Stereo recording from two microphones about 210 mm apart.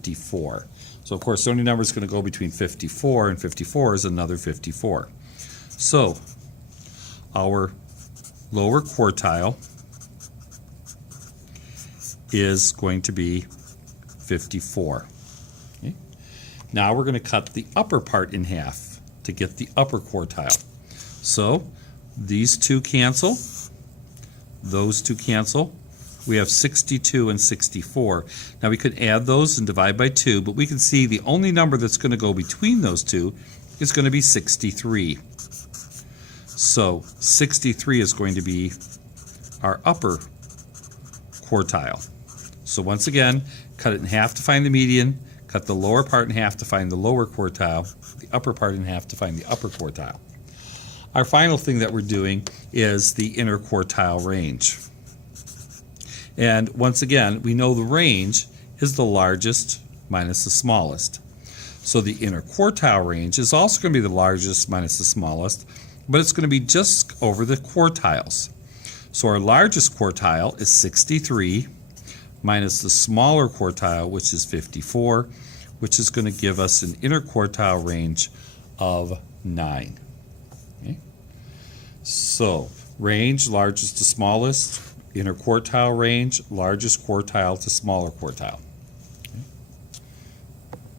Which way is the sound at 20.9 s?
55° left (ahead or behind).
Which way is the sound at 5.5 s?
55° left (ahead or behind).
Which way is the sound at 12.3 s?
60° left (ahead or behind).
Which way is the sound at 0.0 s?
40° left (ahead or behind).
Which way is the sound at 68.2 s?
50° left (ahead or behind).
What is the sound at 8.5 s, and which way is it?
Speech, 60° left (ahead or behind).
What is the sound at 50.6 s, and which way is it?
Speech, 35° left (ahead or behind).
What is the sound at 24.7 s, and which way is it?
Speech, 60° left (ahead or behind).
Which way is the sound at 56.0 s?
55° left (ahead or behind).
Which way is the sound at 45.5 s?
50° left (ahead or behind).